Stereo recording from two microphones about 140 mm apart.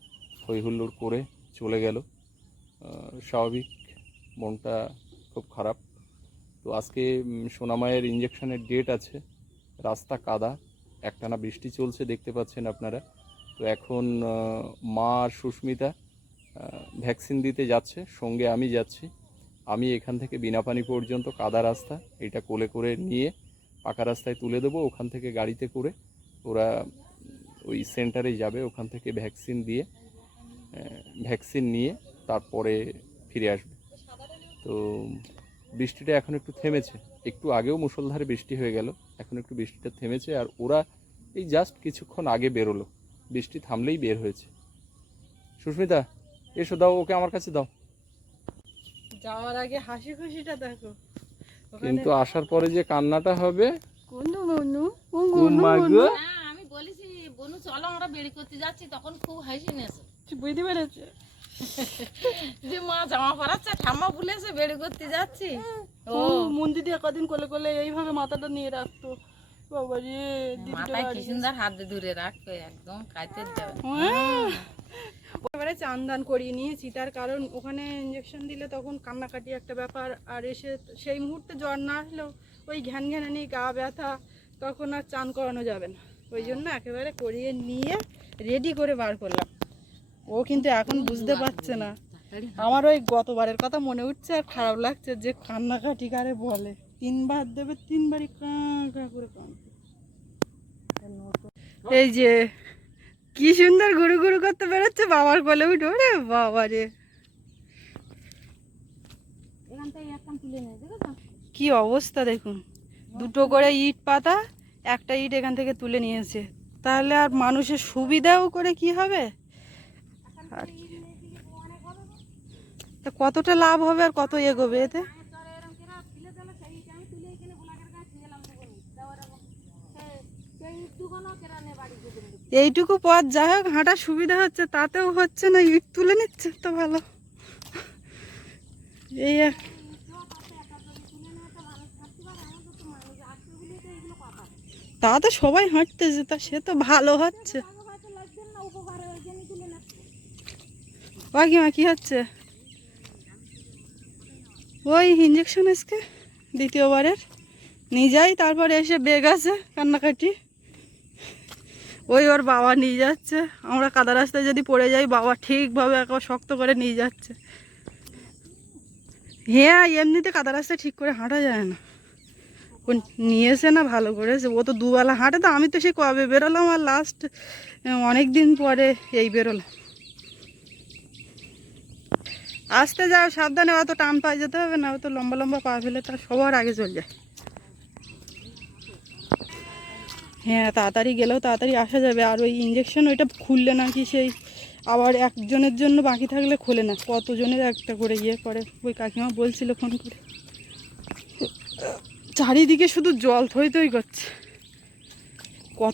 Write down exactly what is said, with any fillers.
হই হুল্লোড় করে চলে গেল। স্বাভাবিক, মনটা খুব খারাপ। তো আজকে সোনামায়ের ইঞ্জেকশনের ডেট আছে। রাস্তা কাদা, একটানা বৃষ্টি চলছে, দেখতে পাচ্ছেন আপনারা। তো এখন মা আর সুস্মিতা ভ্যাকসিন দিতে যাচ্ছে, সঙ্গে আমি যাচ্ছি। আমি এখান থেকে বিনাপানি পর্যন্ত কাদা রাস্তা, এটা কোলে করে নিয়ে পাকা রাস্তায় তুলে দেবো। ওখান থেকে গাড়িতে করে ওরা ওই সেন্টারে যাবে, ওখান থেকে ভ্যাকসিন দিয়ে ভ্যাকসিন নিয়ে তারপরে ফিরে আসবে। তো বৃষ্টিটা এখন একটু থেমেছে, একটু আগেও মুষলধারে বৃষ্টি হয়ে গেল, এখন একটু বৃষ্টিটা থেমেছে। আর ওরা এই জাস্ট কিছুক্ষণ আগে বেরোলো, বৃষ্টি থামলেই বের হয়েছে। সুস্মিতা এসো, দাও ওকে আমার কাছে দাও। যাওয়ার আগে হাসি খুশিটা দেখো, কিন্তু আসার পরে যে কান্নাটা হবে। কোন মনু মনু আমি বলেছি বনু চলো আমরা বেড়ি করতে যাচ্ছি, তখন খুব হাসি নেছে, বুঝতে পেরেছে যে মা জামা পরাচ্ছে, ঠাম্মা ভুলেছে বেড়ি করতে যাচ্ছি। ও মন্দির দিয়ে কদিন কোলে কোলে এইভাবে মাথাটা নিয়ে রাখতো, বাবা রে মাথায় কি সুন্দর হাত দিয়ে ধরে রাখতো, একদম কাইতে যাবে। এবারে চান দান করিয়ে নিয়েছি, তার কারণ ওখানে ইঞ্জেকশন দিলে তখন কান্নাকাটি একটা ব্যাপার, আর এসে সেই মুহূর্তে জ্বর না আসলেও ওই ঘ্যান ঘ্যানানি গা ব্যথা, তখন আর চান করানো যাবে না। ওই জন্য একেবারে করিয়ে নিয়ে রেডি করে বার করলাম। ও কিন্তু এখন বুঝতে পারছে না। আমার ওই গতবারের কথা মনে উঠছে আর খারাপ লাগছে যে কান্নাকাটি কারে বলে, তিনবার দেবে তিনবারই কাঁ কাঁ করে কাঁদবে। এই যে কি সুন্দর গুরু গুরু করতে বেরোচ্ছে, বাবার কোলে উঠে। রে বাবা রে, কি অবস্থা দেখুন, দুটো করে ইট পাতা, একটা ইট এখান থেকে তুলে নিয়েছে। তাহলে আর মানুষের সুবিধাও করে কি হবে, আর কতটা লাভ হবে আর কত এগোবে এতে। এইটুকু পথ যাই হোক হাঁটার সুবিধা হচ্ছে, তাতেও হচ্ছে না, ইট তুলে নিচ্ছে তো ভালো। এই তাতে সবাই হাঁটতেছে, তা সে তো ভালো হচ্ছে। কাকিমা কি হচ্ছে? ওই ইঞ্জেকশন আজকে দ্বিতীয়বারের নিয়ে যাই, তারপরে এসে বেগ আছে কান্নাকাটি। ওই ওর বাবা নিয়ে যাচ্ছে, আমরা কাদা রাস্তায় যদি পড়ে যাই বাবা ঠিকভাবে একবার শক্ত করে নিয়ে যাচ্ছে। হ্যাঁ এমনিতে কাদা রাস্তায় ঠিক করে হাঁটা যায় না, ও নিয়েছে না ভালো করেছে। ও তো দুবেলা হাঁটে, তো আমি তো সে কবে বেরোলাম, আর লাস্ট অনেক দিন পরে এই বেরোলাম। আসতে যাও সাবধানে, অত টান পায়ে যেতে হবে না, ও তো লম্বা লম্বা পা ফেলে তার সবার আগে চলে যায়। হ্যাঁ তাড়াতাড়ি গেলেও তাড়াতাড়ি আসা যাবে। আর ওই ইঞ্জেকশন ওইটা খুললে নাকি সেই আবার একজনের জন্য বাকি থাকলে খোলে না, কতজনের একটা করে ইয়ে করে, ওই কাকিমা বলছিল ফোন করে। চারিদিকে শুধু জল থই থই করছে, কত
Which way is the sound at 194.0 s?
45° left (ahead or behind).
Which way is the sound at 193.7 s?
25° left (ahead or behind).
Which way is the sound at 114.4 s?
Centre (ahead or behind).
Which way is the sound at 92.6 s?
15° left (ahead or behind).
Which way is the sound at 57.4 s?
35° left (ahead or behind).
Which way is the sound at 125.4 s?
5° right (ahead or behind).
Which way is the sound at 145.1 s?
45° left (ahead or behind).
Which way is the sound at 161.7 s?
40° left (ahead or behind).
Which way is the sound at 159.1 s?
20° left (ahead or behind).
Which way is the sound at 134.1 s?
10° left (ahead or behind).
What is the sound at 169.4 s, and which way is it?
Speech, 15° left (ahead or behind).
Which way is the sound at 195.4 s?
45° left (ahead or behind).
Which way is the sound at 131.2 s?
35° left (ahead or behind).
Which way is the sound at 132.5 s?
20° left (ahead or behind).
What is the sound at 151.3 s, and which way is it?
A woman's voice, 30° left (ahead or behind).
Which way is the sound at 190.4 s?
30° left (ahead or behind).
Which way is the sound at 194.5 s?
40° left (ahead or behind).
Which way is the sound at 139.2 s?
35° left (ahead or behind).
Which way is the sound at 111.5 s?
5° left (ahead or behind).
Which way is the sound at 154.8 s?
25° left (ahead or behind).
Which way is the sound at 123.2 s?
25° left (ahead or behind).